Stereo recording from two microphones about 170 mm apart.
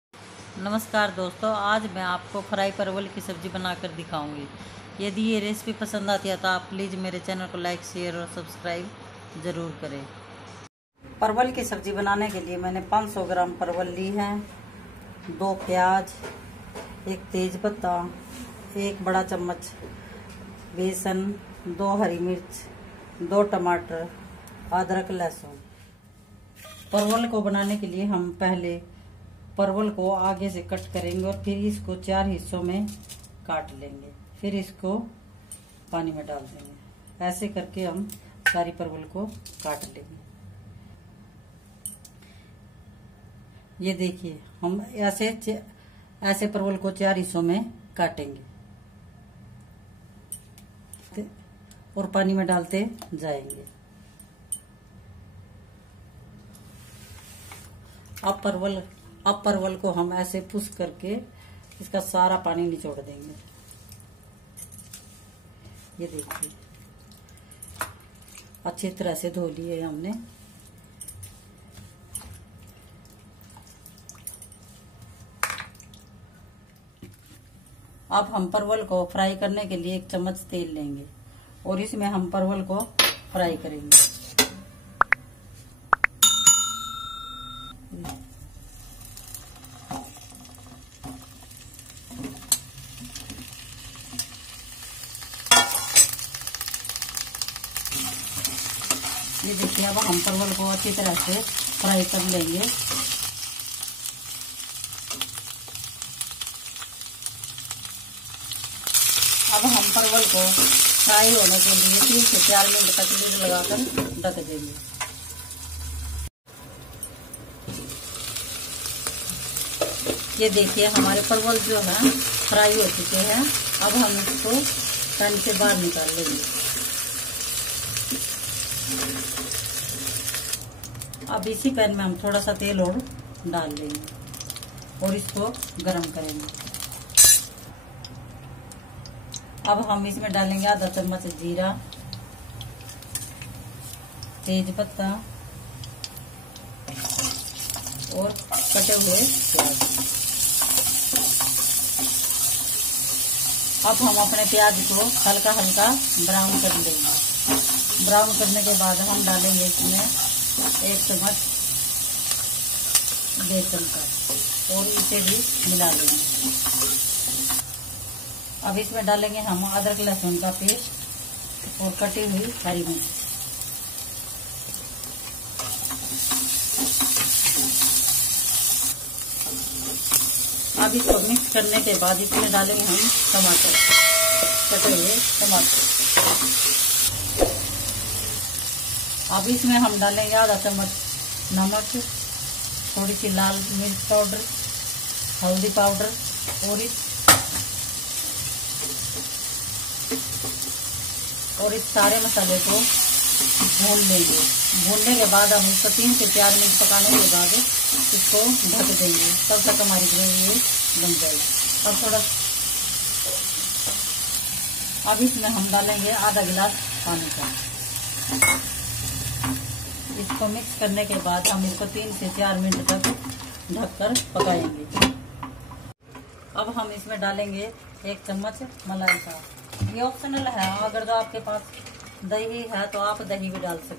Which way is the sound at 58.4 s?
45° right (ahead or behind).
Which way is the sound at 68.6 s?
55° right (ahead or behind).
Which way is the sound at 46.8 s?
50° right (ahead or behind).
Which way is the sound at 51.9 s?
50° right (ahead or behind).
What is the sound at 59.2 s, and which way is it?
Speech, 60° right (ahead or behind).